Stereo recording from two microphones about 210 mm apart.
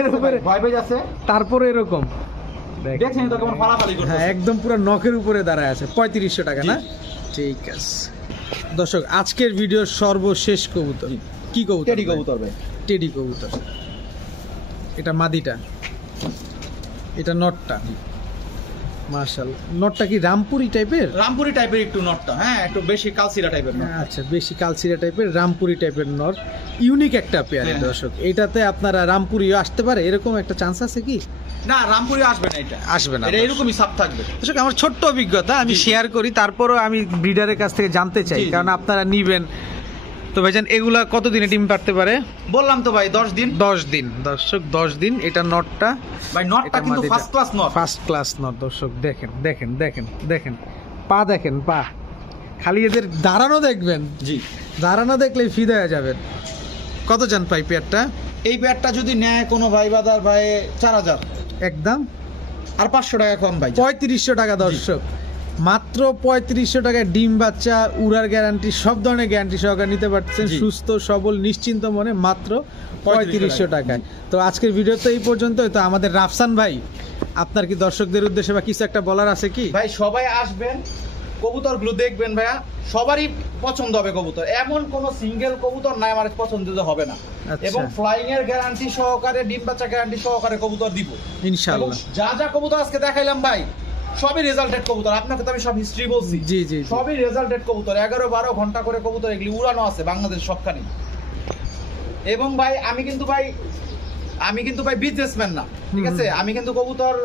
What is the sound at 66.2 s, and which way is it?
A man's voice, 65° left (ahead or behind).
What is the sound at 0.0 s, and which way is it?
A man's voice, 35° left (ahead or behind).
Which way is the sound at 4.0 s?
65° left (ahead or behind).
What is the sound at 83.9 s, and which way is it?
Speech, 25° left (ahead or behind).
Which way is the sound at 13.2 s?
55° left (ahead or behind).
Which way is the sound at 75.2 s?
55° left (ahead or behind).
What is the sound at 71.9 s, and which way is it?
A man's voice, 60° left (ahead or behind).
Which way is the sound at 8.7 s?
55° left (ahead or behind).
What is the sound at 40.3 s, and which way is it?
A man's voice, centre (ahead or behind).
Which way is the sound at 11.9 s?
35° left (ahead or behind).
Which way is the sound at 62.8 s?
70° left (ahead or behind).